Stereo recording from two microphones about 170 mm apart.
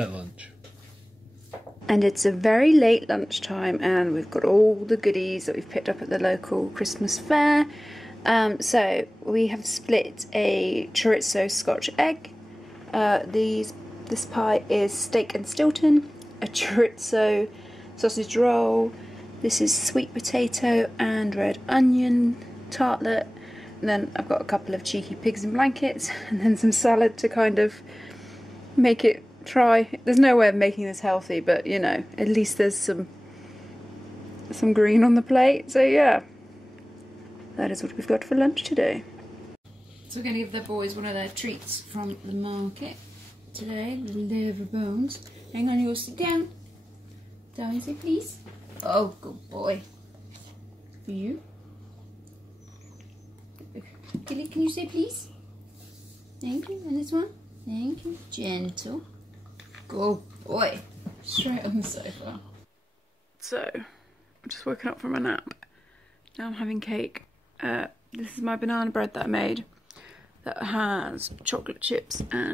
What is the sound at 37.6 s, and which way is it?
Speech, centre (ahead or behind).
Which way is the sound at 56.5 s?
Centre (ahead or behind).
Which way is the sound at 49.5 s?
30° right (ahead or behind).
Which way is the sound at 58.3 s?
30° right (ahead or behind).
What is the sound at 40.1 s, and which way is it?
A woman's voice, 30° right (ahead or behind).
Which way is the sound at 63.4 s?
Centre (ahead or behind).